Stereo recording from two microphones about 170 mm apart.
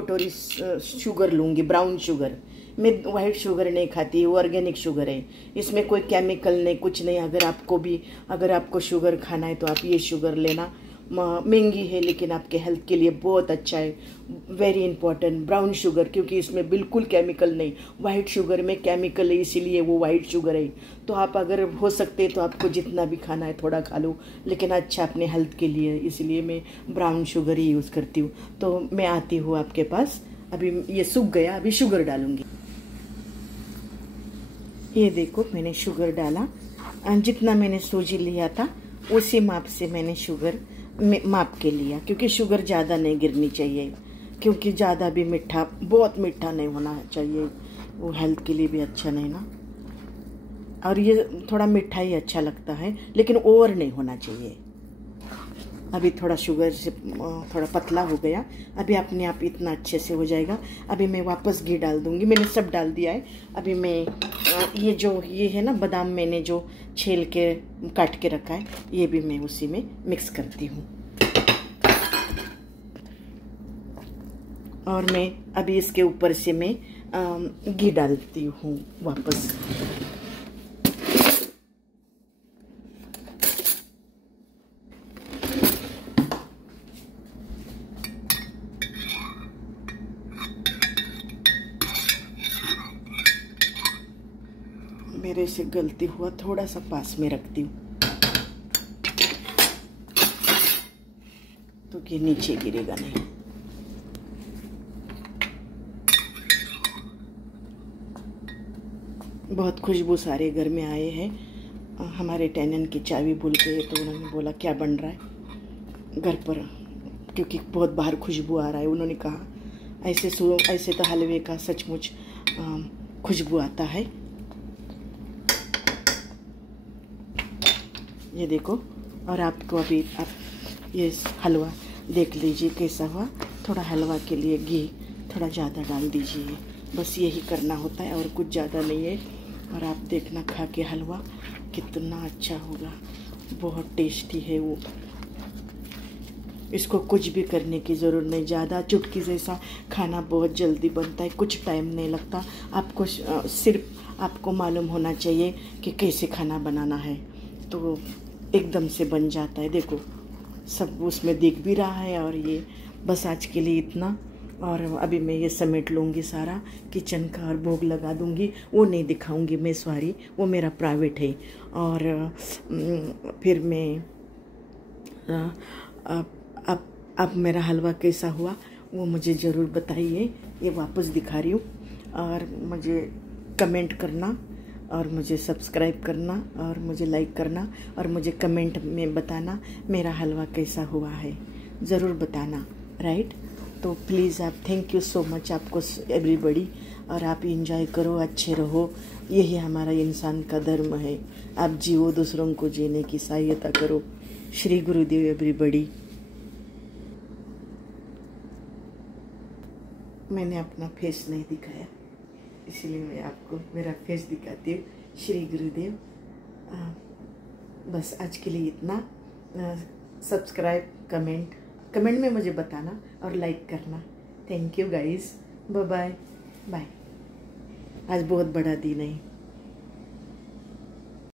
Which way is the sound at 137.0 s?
Centre (ahead or behind).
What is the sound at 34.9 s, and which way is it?
A woman's voice, 10° left (ahead or behind).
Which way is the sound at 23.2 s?
5° right (ahead or behind).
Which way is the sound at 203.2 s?
10° left (ahead or behind).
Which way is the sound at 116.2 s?
5° left (ahead or behind).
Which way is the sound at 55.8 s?
15° left (ahead or behind).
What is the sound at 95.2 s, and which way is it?
Speech, centre (ahead or behind).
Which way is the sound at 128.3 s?
5° left (ahead or behind).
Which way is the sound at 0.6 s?
5° right (ahead or behind).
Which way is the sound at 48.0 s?
10° left (ahead or behind).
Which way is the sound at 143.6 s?
5° left (ahead or behind).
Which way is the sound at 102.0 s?
Centre (ahead or behind).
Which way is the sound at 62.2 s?
5° left (ahead or behind).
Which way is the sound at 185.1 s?
10° left (ahead or behind).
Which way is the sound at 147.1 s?
5° left (ahead or behind).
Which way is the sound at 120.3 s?
5° left (ahead or behind).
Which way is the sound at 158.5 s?
5° left (ahead or behind).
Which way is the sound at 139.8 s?
5° left (ahead or behind).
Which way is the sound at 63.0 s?
Centre (ahead or behind).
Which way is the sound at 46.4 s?
10° left (ahead or behind).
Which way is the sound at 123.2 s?
5° left (ahead or behind).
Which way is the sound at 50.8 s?
10° left (ahead or behind).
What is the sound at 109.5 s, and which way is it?
Speech, 5° left (ahead or behind).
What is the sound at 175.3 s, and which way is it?
A woman's voice, 5° left (ahead or behind).